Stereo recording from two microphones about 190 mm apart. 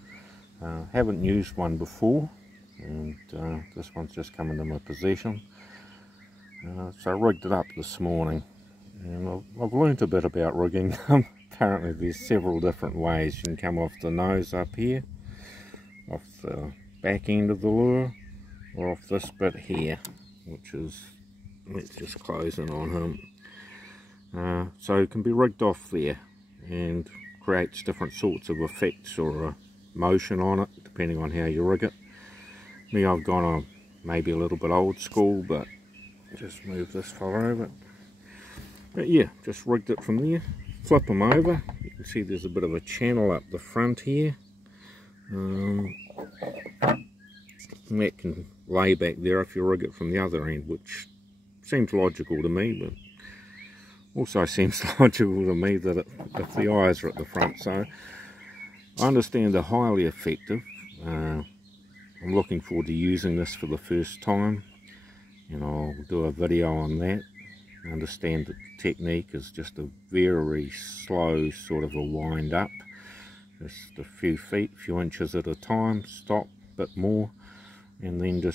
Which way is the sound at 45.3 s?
5° right (ahead or behind).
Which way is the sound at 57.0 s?
5° right (ahead or behind).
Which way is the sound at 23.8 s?
5° right (ahead or behind).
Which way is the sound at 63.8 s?
10° right (ahead or behind).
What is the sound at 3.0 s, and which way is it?
Speech, 5° right (ahead or behind).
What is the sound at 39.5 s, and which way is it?
Speech, 10° right (ahead or behind).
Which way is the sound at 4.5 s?
5° right (ahead or behind).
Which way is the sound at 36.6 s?
5° right (ahead or behind).